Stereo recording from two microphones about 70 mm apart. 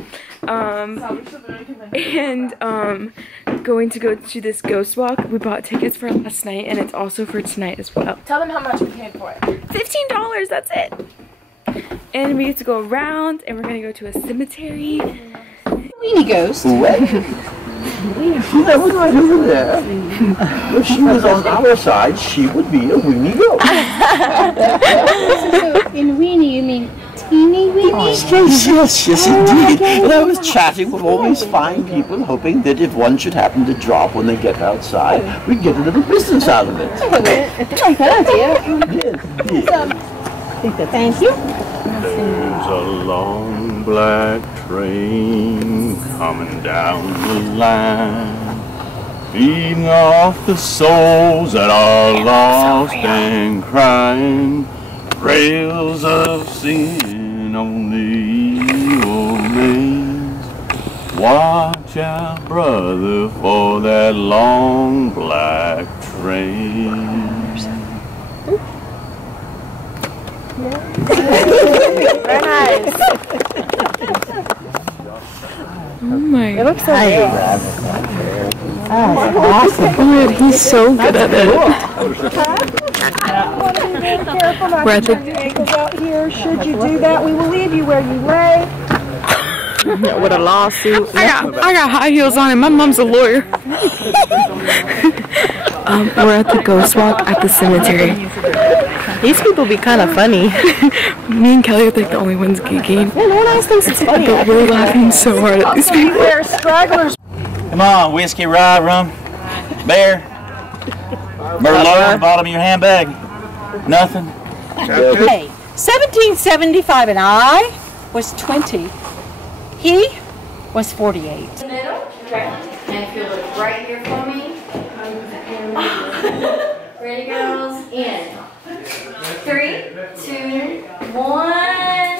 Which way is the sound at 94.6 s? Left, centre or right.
Centre.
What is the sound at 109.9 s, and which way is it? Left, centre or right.
Speech, centre.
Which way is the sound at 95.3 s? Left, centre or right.
Centre.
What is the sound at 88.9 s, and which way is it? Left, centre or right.
Vehicle, centre.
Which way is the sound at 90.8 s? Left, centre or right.
Centre.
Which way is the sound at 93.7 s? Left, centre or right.
Left.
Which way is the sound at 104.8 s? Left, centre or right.
Centre.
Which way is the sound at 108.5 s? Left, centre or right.
Centre.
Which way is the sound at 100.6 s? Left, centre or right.
Centre.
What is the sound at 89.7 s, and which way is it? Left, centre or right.
Speech, left.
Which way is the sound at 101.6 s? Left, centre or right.
Centre.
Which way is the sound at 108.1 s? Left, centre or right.
Centre.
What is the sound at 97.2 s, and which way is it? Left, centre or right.
Speech, centre.